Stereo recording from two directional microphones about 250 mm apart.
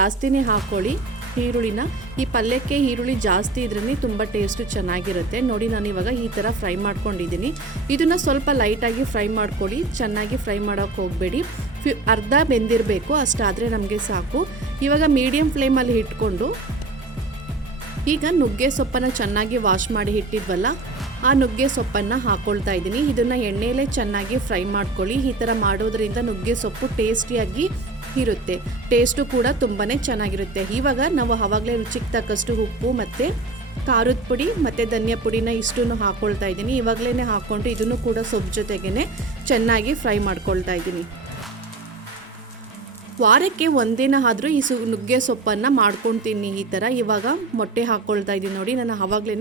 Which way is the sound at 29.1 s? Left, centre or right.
Right.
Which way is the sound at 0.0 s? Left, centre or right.
Right.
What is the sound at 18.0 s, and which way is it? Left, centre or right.
A woman's voice, right.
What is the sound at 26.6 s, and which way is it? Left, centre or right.
A woman's voice, right.